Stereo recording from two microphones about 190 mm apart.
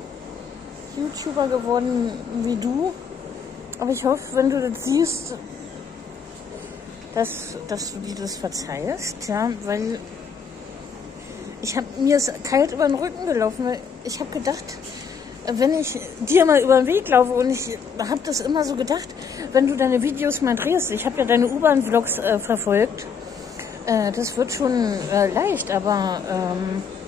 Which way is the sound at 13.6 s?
20° right (ahead or behind).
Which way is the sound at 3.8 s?
15° right (ahead or behind).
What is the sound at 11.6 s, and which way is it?
A woman's voice, 15° right (ahead or behind).